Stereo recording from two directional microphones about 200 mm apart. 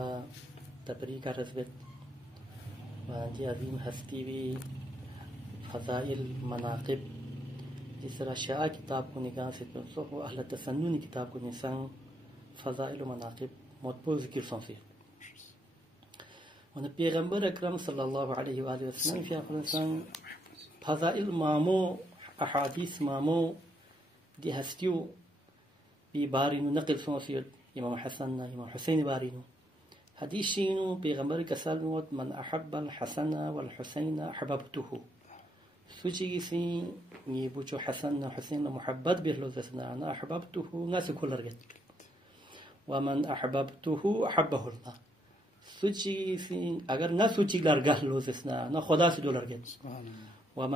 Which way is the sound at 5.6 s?
20° right (ahead or behind).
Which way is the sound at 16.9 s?
25° right (ahead or behind).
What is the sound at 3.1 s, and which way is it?
Speech, 20° right (ahead or behind).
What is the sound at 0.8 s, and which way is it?
Speech, 25° right (ahead or behind).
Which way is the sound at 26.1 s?
25° right (ahead or behind).